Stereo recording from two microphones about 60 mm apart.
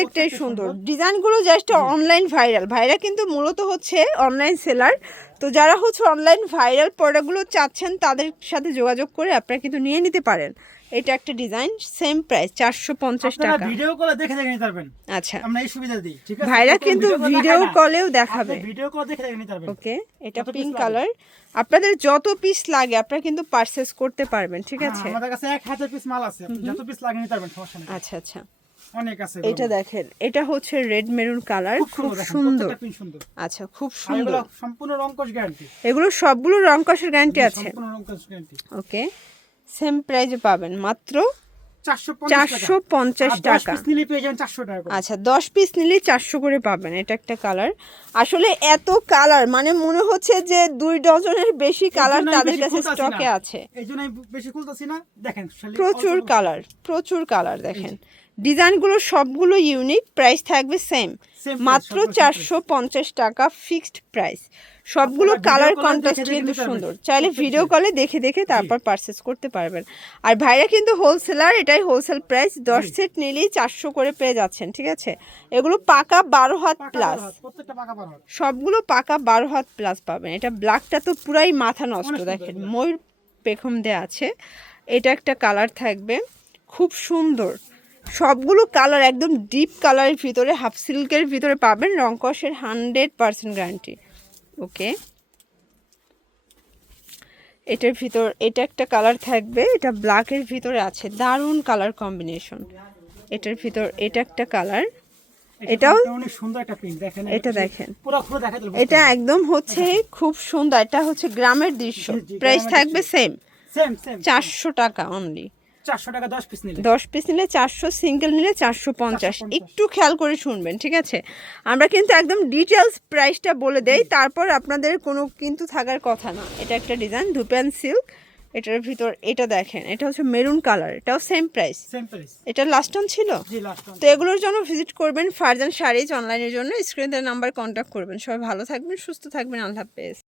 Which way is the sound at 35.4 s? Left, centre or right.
Right.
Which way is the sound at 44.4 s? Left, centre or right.
Right.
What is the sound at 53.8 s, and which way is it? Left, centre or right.
Speech, right.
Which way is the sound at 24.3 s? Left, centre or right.
Right.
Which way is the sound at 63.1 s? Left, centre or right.
Centre.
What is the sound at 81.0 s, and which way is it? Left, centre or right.
Speech, right.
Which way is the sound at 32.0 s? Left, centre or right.
Right.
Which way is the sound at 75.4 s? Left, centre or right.
Right.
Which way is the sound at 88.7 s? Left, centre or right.
Right.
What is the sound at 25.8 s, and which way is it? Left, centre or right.
Speech, centre.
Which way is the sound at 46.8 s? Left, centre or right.
Right.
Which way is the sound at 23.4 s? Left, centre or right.
Centre.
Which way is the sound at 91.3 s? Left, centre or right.
Right.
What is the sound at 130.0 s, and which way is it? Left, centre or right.
A woman's voice, right.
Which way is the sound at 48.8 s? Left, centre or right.
Right.